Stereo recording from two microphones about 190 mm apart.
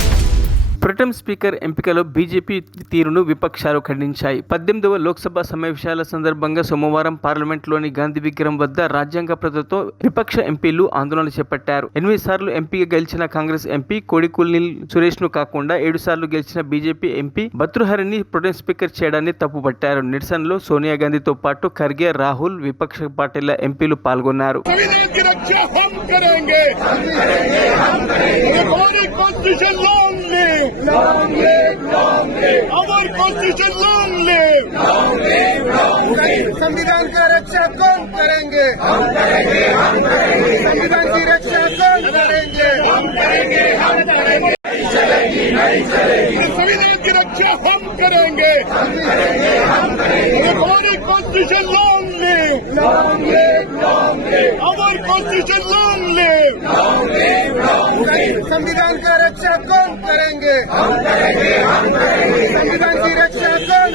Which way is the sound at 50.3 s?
50° right (ahead or behind).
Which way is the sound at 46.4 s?
50° right (ahead or behind).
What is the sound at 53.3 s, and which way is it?
Chant, 55° right (ahead or behind).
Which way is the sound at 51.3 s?
45° right (ahead or behind).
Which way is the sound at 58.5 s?
65° right (ahead or behind).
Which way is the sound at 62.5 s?
60° right (ahead or behind).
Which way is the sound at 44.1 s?
45° left (ahead or behind).